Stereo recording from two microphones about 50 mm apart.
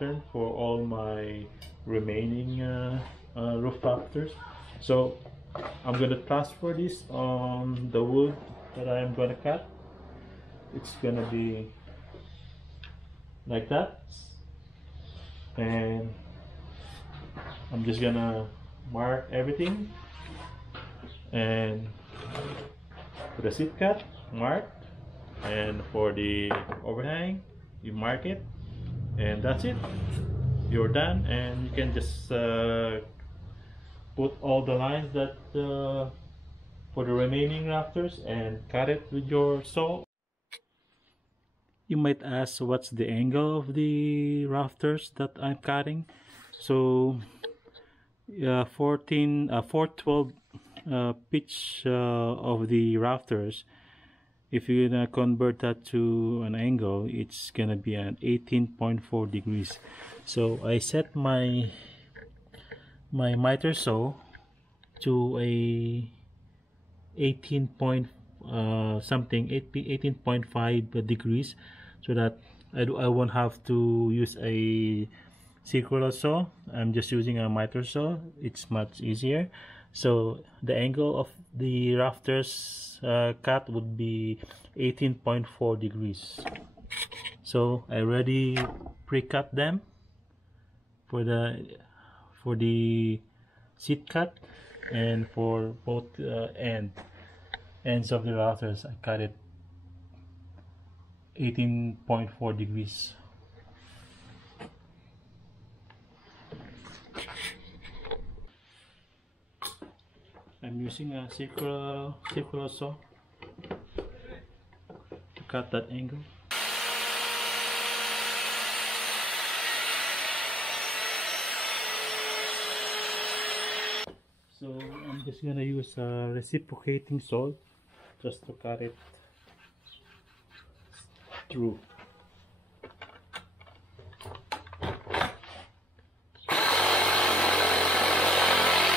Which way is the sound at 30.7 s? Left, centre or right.
Left.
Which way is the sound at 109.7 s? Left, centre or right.
Centre.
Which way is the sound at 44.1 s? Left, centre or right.
Centre.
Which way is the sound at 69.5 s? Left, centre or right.
Right.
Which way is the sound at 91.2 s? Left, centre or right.
Centre.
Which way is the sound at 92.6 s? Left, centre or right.
Centre.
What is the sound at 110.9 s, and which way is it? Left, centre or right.
Speech, right.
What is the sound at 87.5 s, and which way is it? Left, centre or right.
Speech, centre.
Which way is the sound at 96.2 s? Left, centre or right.
Right.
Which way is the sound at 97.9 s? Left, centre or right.
Right.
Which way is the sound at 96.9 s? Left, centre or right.
Right.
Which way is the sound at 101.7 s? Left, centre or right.
Right.